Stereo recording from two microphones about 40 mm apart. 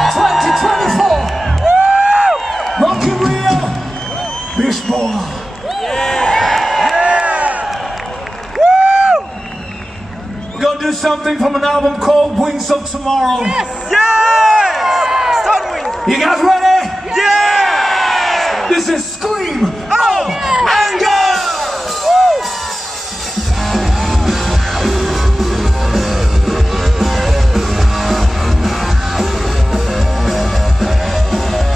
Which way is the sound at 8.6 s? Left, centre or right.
Right.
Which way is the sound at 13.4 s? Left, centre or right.
Centre.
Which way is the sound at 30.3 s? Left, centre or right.
Centre.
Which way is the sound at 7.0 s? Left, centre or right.
Right.